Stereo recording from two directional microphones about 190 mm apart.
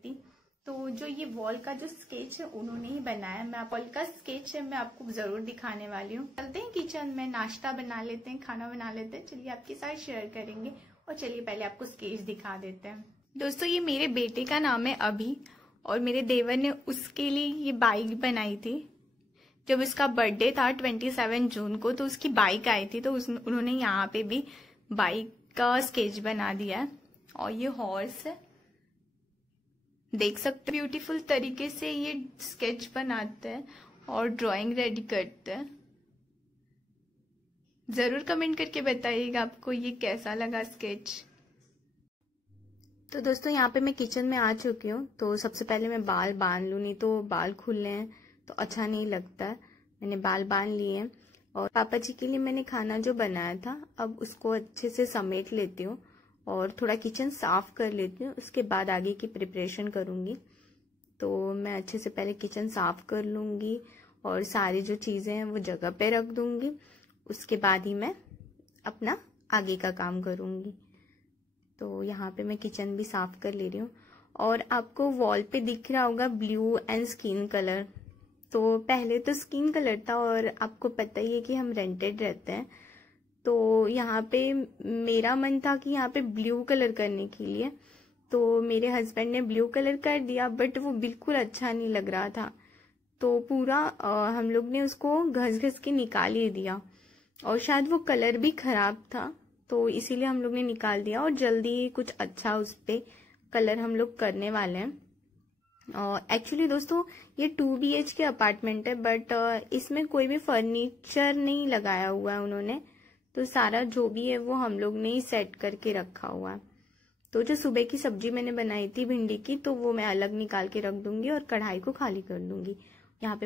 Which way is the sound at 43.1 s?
15° left (ahead or behind).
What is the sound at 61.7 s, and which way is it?
Speech, 15° left (ahead or behind).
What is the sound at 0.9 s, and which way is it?
A woman's voice, 5° right (ahead or behind).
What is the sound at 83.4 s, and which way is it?
A woman's voice, 10° left (ahead or behind).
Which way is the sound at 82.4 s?
15° left (ahead or behind).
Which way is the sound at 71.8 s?
15° left (ahead or behind).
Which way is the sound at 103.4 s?
10° left (ahead or behind).